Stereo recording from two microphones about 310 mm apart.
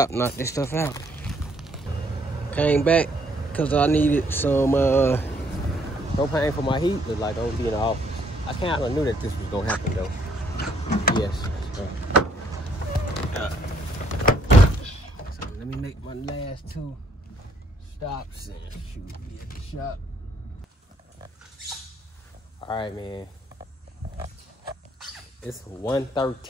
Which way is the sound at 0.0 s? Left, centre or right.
Centre.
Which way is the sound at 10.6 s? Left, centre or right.
Left.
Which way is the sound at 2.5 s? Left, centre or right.
Centre.